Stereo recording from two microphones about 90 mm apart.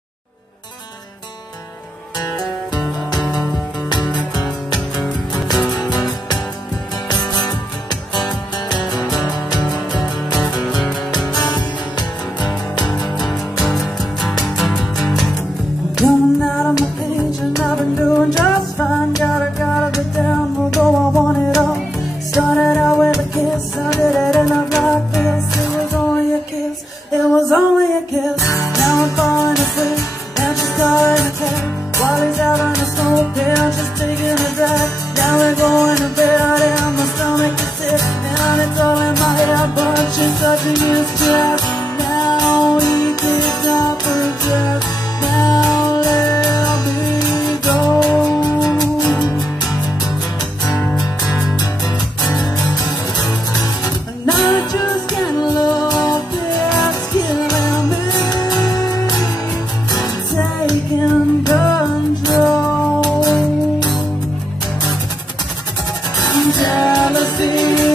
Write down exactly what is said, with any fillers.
Coming out of my age and I've been doing just fine. Gotta, gotta be down, although I want it all. Started out with a kiss, I did it in a black kiss. It was only a kiss, it was only a kiss. Now I'm falling asleep, and she's calling a cab. While he's out on the smoke, yeah, she's taking a drag. Now we're going to bed, and my stomach is sick. And it's all in my head, but she's touching his chest. Now he takes off her dress. Now let me go. And I just can't love that's killing me, taking control. Jealousy.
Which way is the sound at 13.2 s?
Centre (ahead or behind).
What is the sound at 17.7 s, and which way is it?
Music, 5° left (ahead or behind).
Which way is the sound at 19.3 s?
Centre (ahead or behind).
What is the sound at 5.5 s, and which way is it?
Music, 55° left (ahead or behind).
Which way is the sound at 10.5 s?
50° left (ahead or behind).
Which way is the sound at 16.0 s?
5° left (ahead or behind).